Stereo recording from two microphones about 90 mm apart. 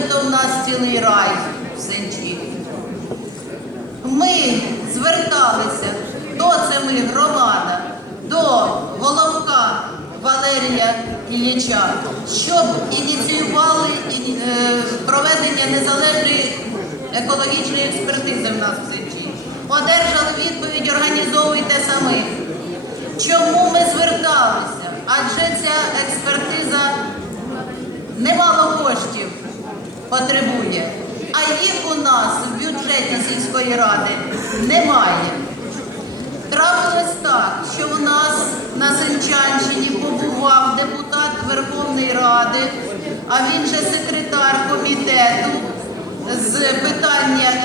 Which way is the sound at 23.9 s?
45° right (ahead or behind).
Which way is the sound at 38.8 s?
45° right (ahead or behind).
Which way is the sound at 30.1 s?
45° right (ahead or behind).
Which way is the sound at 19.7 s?
45° right (ahead or behind).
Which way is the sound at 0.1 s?
45° right (ahead or behind).